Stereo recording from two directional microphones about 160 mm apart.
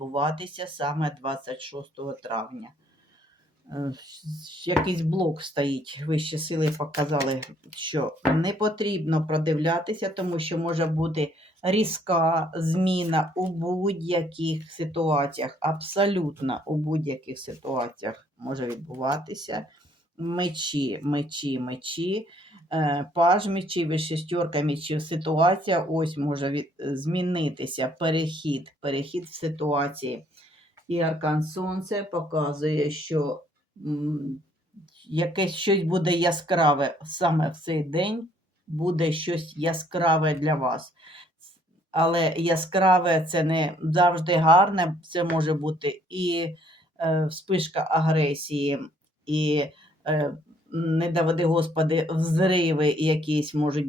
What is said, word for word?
відбуватися саме двадцять шостого травня. Якийсь блок стоїть, вищі сили показали, що не потрібно продивлятися, тому що може бути різка зміна у будь-яких ситуаціях, абсолютно у будь-яких ситуаціях може відбуватися. Мечі, мечі, мечі, паж мечів і шестерка мечів. Ситуація ось може від... змінитися, перехід, перехід в ситуації. І аркан Сонце показує, що м, якесь щось буде яскраве саме в цей день, буде щось яскраве для вас. Але яскраве це не завжди гарне, це може бути і е, вспишка агресії, і, е, не доведи Господи, взриви якісь можуть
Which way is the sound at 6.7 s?
20° right (ahead or behind).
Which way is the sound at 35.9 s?
30° right (ahead or behind).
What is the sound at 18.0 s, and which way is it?
Speech, 30° right (ahead or behind).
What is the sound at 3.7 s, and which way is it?
Speech, 25° right (ahead or behind).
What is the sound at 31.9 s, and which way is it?
Speech, 25° right (ahead or behind).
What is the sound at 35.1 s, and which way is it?
Speech, 30° right (ahead or behind).